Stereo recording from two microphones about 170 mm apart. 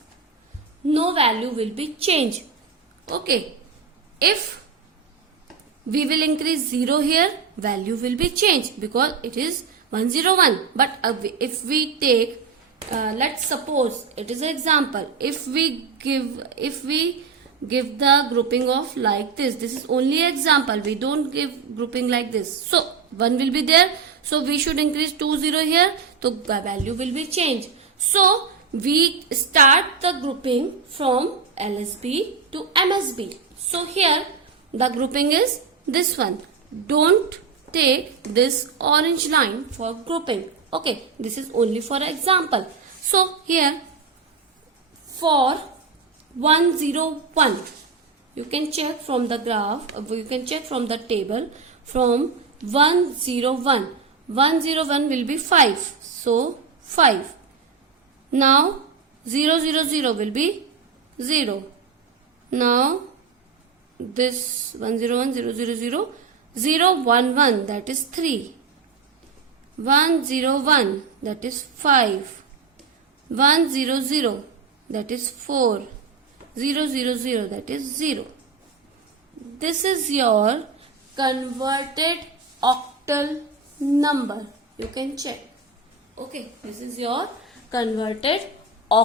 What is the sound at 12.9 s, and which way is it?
A woman's voice, 45° right (ahead or behind).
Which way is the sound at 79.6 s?
45° right (ahead or behind).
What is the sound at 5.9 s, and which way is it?
A woman's voice, 60° right (ahead or behind).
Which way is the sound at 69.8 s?
50° right (ahead or behind).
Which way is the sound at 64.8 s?
50° right (ahead or behind).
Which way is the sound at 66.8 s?
50° right (ahead or behind).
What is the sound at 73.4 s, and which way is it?
A woman's voice, 50° right (ahead or behind).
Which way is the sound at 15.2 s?
75° right (ahead or behind).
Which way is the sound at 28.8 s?
65° right (ahead or behind).